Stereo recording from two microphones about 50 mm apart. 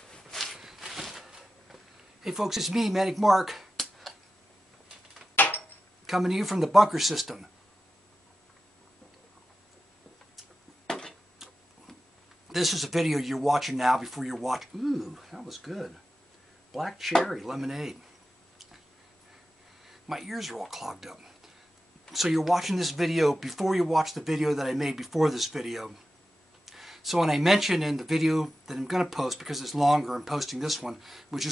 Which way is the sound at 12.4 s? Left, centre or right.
Centre.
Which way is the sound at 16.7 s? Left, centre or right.
Centre.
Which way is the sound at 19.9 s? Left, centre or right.
Centre.